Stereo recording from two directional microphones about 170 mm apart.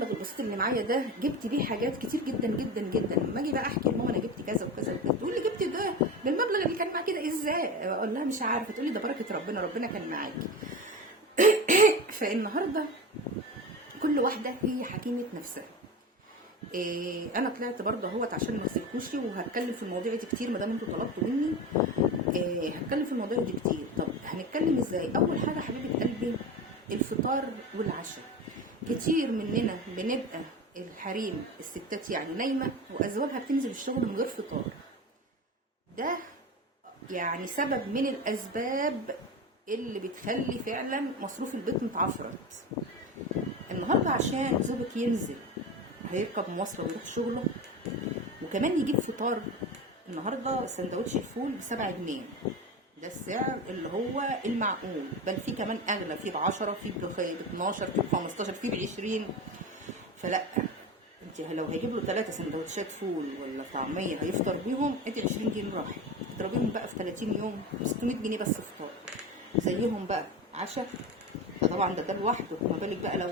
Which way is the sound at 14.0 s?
55° right (ahead or behind).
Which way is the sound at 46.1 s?
45° right (ahead or behind).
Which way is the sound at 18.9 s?
55° right (ahead or behind).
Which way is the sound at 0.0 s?
55° right (ahead or behind).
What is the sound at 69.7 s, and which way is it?
A woman's voice, 40° right (ahead or behind).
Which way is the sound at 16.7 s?
55° right (ahead or behind).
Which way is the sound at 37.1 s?
50° right (ahead or behind).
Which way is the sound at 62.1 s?
45° right (ahead or behind).